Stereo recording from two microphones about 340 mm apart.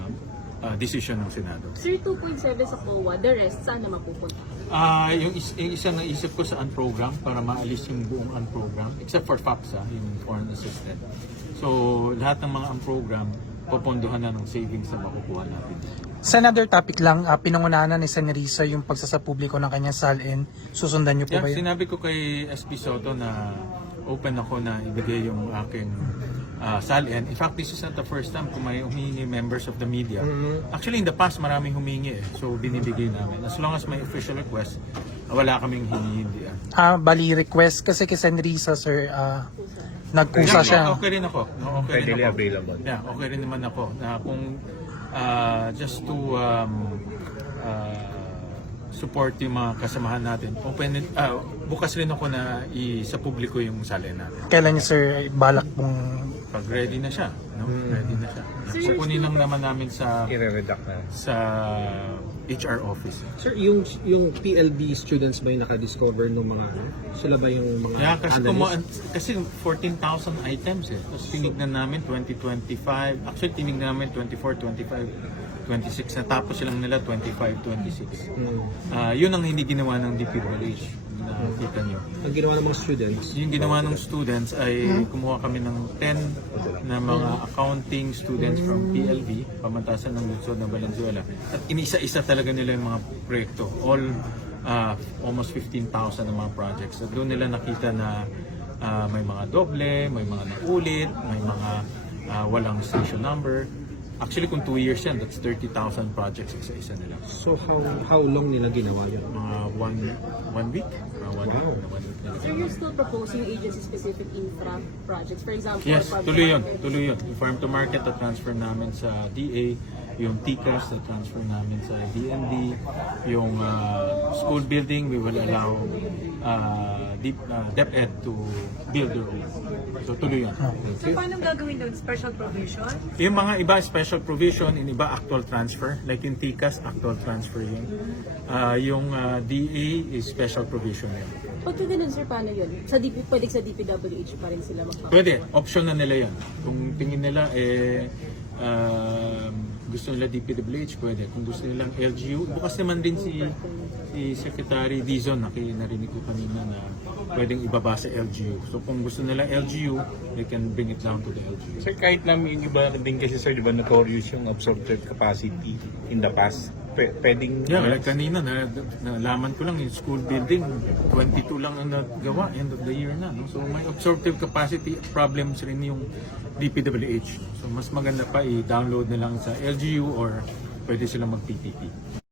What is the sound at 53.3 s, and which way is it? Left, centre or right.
A man's voice, centre.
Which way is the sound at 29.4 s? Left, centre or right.
Centre.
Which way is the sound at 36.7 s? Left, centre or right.
Centre.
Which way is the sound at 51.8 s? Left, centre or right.
Centre.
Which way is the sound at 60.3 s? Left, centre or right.
Left.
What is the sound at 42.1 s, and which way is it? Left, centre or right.
Speech, left.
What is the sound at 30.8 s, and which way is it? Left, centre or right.
Speech, centre.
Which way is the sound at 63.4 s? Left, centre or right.
Right.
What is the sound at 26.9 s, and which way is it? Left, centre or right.
Speech, centre.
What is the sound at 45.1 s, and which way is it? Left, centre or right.
Speech, centre.